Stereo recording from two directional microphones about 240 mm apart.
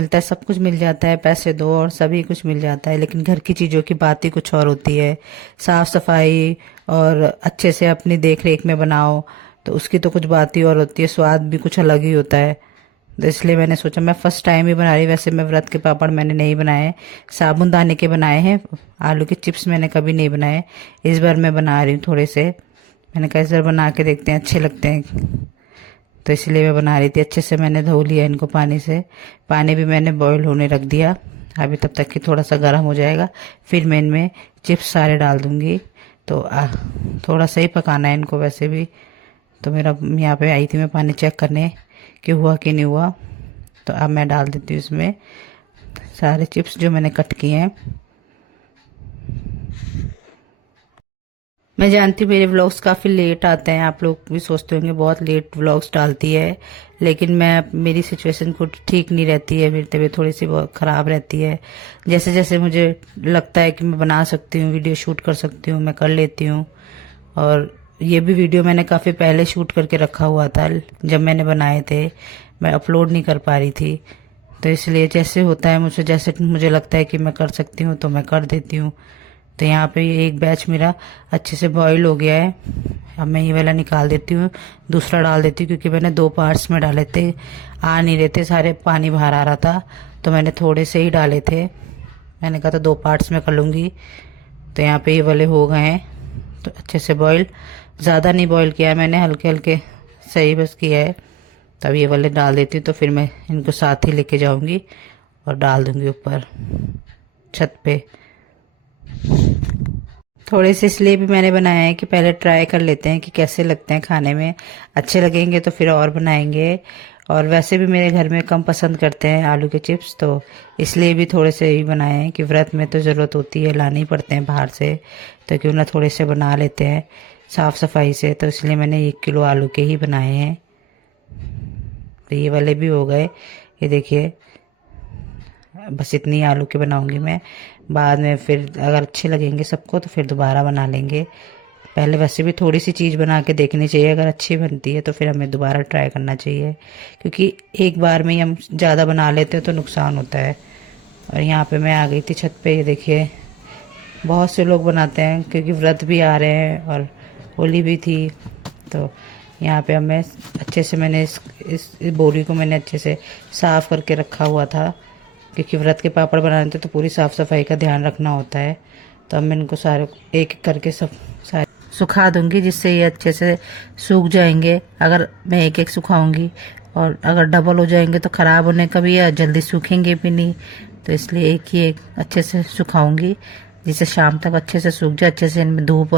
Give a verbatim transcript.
मिलता है, सब कुछ मिल जाता है, पैसे दो और सभी कुछ मिल जाता है, लेकिन घर की चीज़ों की बात ही कुछ और होती है। साफ सफाई और अच्छे से अपनी देख रेख में बनाओ तो उसकी तो कुछ बात ही और होती है, स्वाद भी कुछ अलग ही होता है। तो इसलिए मैंने सोचा मैं फर्स्ट टाइम ही बना रही। वैसे मैं व्रत के पापड़ मैंने नहीं बनाए, साबुनदाने के बनाए हैं, आलू के चिप्स मैंने कभी नहीं बनाए। इस बार मैं बना रही हूँ थोड़े से, मैंने कहा इस बार बना के देखते हैं, अच्छे लगते हैं, तो इसलिए मैं बना रही थी। अच्छे से मैंने धो लिया इनको पानी से, पानी भी मैंने बॉईल होने रख दिया अभी, तब तक कि थोड़ा सा गर्म हो जाएगा, फिर मैं इनमें चिप्स सारे डाल दूंगी। तो आ, थोड़ा सा ही पकाना है इनको वैसे भी। तो मेरा यहाँ पे आई थी मैं पानी चेक करने कि हुआ कि नहीं हुआ। तो अब मैं डाल देती हूँ इसमें सारे चिप्स जो मैंने कट किए हैं। मैं जानती हूँ मेरे व्लॉग्स काफ़ी लेट आते हैं, आप लोग भी सोचते होंगे बहुत लेट व्लॉग्स डालती है, लेकिन मैं मेरी सिचुएशन कुछ ठीक नहीं रहती है, मेरी तबीयत थोड़ी सी बहुत ख़राब रहती है। जैसे जैसे मुझे लगता है कि मैं बना सकती हूँ, वीडियो शूट कर सकती हूँ, मैं कर लेती हूँ। और ये भी वीडियो मैंने काफ़ी पहले शूट करके रखा हुआ था, जब मैंने बनाए थे, मैं अपलोड नहीं कर पा रही थी। तो इसलिए जैसे होता है मुझसे, जैसे मुझे लगता है कि मैं कर सकती हूँ तो मैं कर देती हूँ। तो यहाँ पे एक बैच मेरा अच्छे से बॉईल हो गया है। अब मैं ये वाला निकाल देती हूँ, दूसरा डाल देती हूँ, क्योंकि मैंने दो पार्ट्स में डाले थे, आ नहीं रहे थे, सारे पानी बाहर आ रहा था, तो मैंने थोड़े से ही डाले थे। मैंने कहा था दो पार्ट्स में कर लूँगी। तो यहाँ पे ये वाले हो गए हैं, तो अच्छे से बॉईल, ज़्यादा नहीं बॉईल किया है मैंने, हल्के हल्के सही बस किया है। तब ये वाले डाल देती हूँ, तो फिर मैं इनको साथ ही लेके जाऊँगी और डाल दूँगी ऊपर छत पे। थोड़े से इसलिए भी मैंने बनाया है कि पहले ट्राई कर लेते हैं कि कैसे लगते हैं खाने में, अच्छे लगेंगे तो फिर और बनाएंगे। और वैसे भी मेरे घर में कम पसंद करते हैं आलू के चिप्स, तो इसलिए भी थोड़े से ही बनाए हैं कि व्रत में तो ज़रूरत होती है, लाने ही पड़ते हैं बाहर से, तो क्यों ना थोड़े से बना लेते हैं साफ़ सफाई से। तो इसलिए मैंने एक किलो आलू के ही बनाए हैं। तो ये वाले भी हो गए, ये देखिए, बस इतनी आलू के बनाऊंगी मैं, बाद में फिर अगर अच्छे लगेंगे सबको तो फिर दोबारा बना लेंगे। पहले वैसे भी थोड़ी सी चीज़ बना के देखनी चाहिए, अगर अच्छी बनती है तो फिर हमें दोबारा ट्राई करना चाहिए, क्योंकि एक बार में ही हम ज़्यादा बना लेते हैं तो नुकसान होता है। और यहाँ पे मैं आ गई थी छत पे, ये देखिए बहुत से लोग बनाते हैं, क्योंकि व्रत भी आ रहे हैं और होली भी थी। तो यहाँ पे अब मैं अच्छे से मैंने इस इस, इस बोरी को मैंने अच्छे से साफ़ करके रखा हुआ था, क्योंकि व्रत के पापड़ बनाने थे तो पूरी साफ़ सफाई का ध्यान रखना होता है। तो अब मैं इनको सारे एक एक करके सब सारे सुखा दूंगी, जिससे ये अच्छे से सूख जाएंगे। अगर मैं एक एक सुखाऊंगी और अगर डबल हो जाएंगे तो ख़राब होने का भी है, जल्दी सूखेंगे भी नहीं। तो इसलिए एक ही एक अच्छे से सुखाऊंगी, जिससे शाम तक अच्छे से सूख जाए, अच्छे से इनमें धूप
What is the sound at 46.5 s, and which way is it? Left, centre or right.
Speech, right.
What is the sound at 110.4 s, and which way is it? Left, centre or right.
Speech, right.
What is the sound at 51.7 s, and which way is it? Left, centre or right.
Speech, right.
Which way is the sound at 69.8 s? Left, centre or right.
Right.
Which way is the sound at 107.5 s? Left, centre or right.
Right.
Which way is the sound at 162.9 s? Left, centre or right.
Right.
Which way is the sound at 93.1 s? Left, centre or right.
Right.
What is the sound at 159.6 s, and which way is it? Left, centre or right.
Speech, right.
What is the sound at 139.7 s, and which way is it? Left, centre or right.
Speech, right.